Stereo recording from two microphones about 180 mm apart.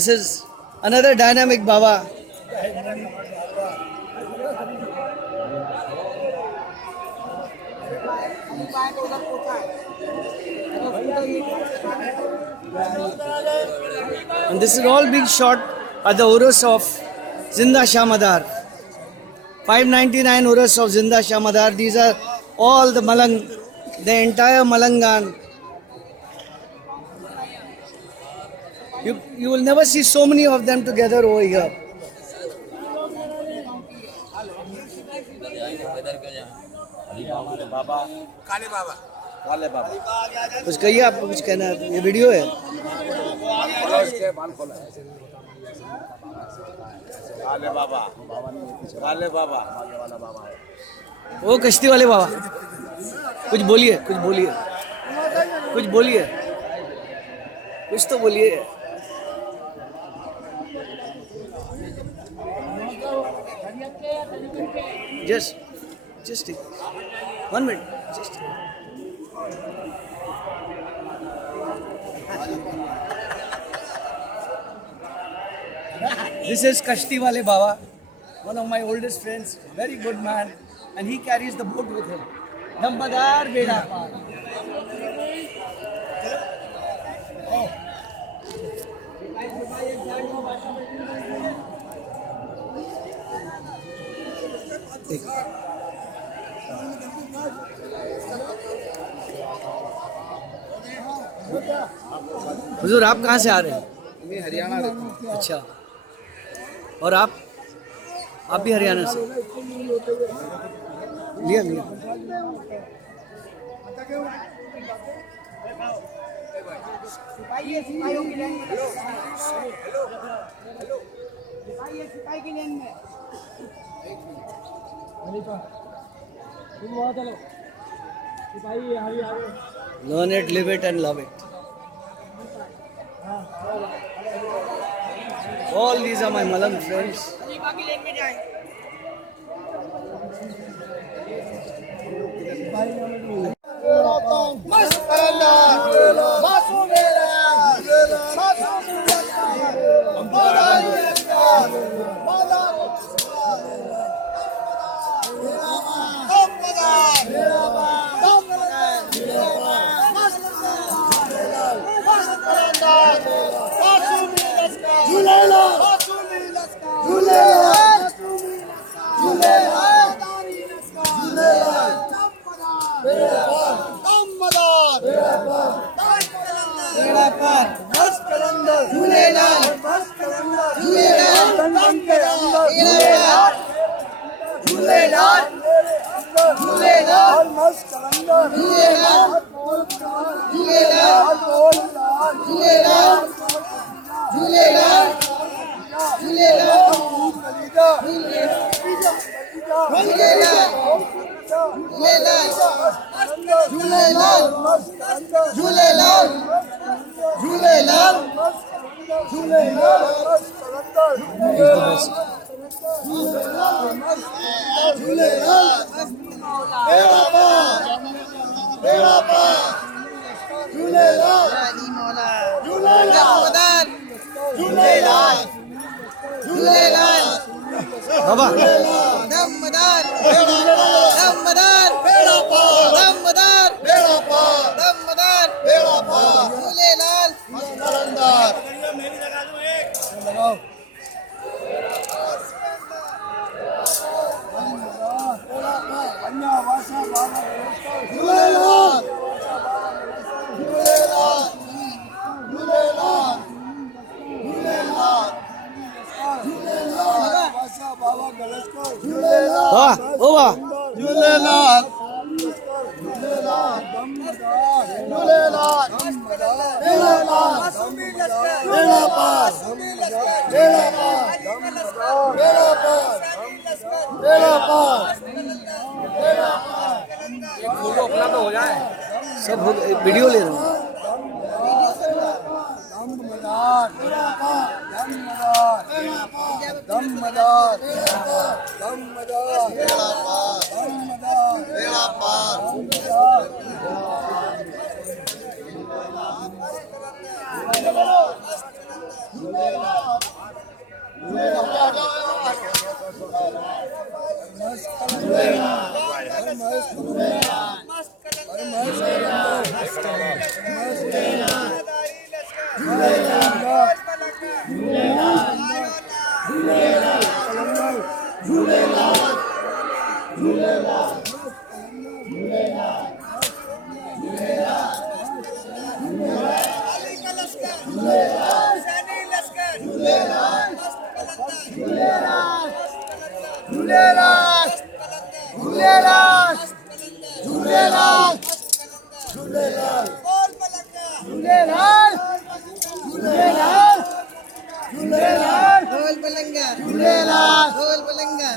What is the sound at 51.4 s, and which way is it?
Speech, 25° right (ahead or behind).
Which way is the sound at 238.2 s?
20° left (ahead or behind).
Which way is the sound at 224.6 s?
40° left (ahead or behind).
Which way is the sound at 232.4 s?
55° left (ahead or behind).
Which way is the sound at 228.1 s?
50° left (ahead or behind).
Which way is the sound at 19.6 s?
20° right (ahead or behind).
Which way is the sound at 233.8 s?
55° left (ahead or behind).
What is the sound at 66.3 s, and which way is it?
Speech, 15° left (ahead or behind).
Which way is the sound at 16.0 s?
15° right (ahead or behind).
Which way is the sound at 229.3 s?
55° right (ahead or behind).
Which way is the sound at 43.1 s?
45° left (ahead or behind).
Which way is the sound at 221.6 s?
55° right (ahead or behind).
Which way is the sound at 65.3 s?
5° left (ahead or behind).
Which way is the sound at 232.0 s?
50° left (ahead or behind).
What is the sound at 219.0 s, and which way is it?
Speech, 50° left (ahead or behind).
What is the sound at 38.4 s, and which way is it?
A man's voice, centre (ahead or behind).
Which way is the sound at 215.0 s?
45° left (ahead or behind).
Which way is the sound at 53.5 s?
25° right (ahead or behind).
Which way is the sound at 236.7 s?
55° right (ahead or behind).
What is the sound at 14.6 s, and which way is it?
A man's voice, 20° right (ahead or behind).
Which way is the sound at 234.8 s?
55° right (ahead or behind).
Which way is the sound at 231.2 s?
55° right (ahead or behind).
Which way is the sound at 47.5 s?
35° left (ahead or behind).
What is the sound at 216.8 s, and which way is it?
Speech, 45° left (ahead or behind).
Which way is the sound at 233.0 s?
55° right (ahead or behind).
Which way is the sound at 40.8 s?
20° right (ahead or behind).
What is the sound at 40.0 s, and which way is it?
A man's voice, 40° left (ahead or behind).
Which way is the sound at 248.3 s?
35° left (ahead or behind).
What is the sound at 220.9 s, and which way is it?
Speech, 50° left (ahead or behind).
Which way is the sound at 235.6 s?
50° left (ahead or behind).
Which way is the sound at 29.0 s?
20° right (ahead or behind).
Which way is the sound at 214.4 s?
50° right (ahead or behind).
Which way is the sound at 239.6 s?
30° left (ahead or behind).